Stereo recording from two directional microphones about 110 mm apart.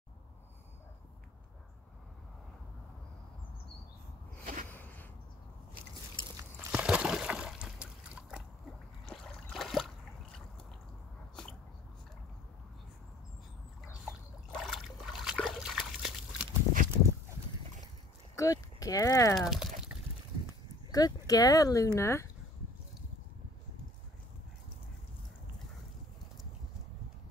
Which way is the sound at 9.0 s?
5° left (ahead or behind).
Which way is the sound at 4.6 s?
15° left (ahead or behind).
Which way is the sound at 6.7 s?
10° right (ahead or behind).